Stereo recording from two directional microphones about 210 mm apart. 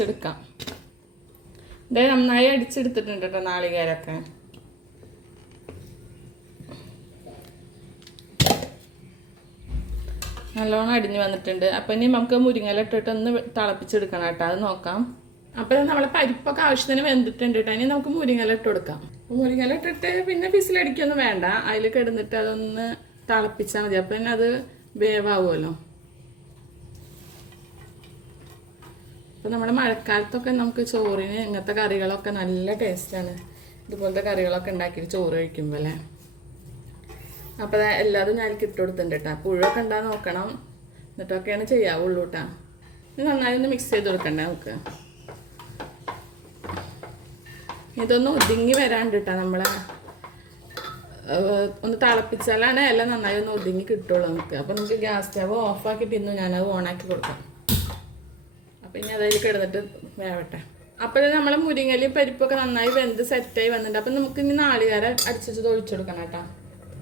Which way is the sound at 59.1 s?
45° right (ahead or behind).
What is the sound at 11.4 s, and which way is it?
Speech, 5° right (ahead or behind).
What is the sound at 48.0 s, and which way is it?
A woman's voice, 40° right (ahead or behind).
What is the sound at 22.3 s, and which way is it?
A woman's voice, 45° right (ahead or behind).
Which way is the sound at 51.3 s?
45° right (ahead or behind).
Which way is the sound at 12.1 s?
30° right (ahead or behind).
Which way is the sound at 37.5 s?
50° right (ahead or behind).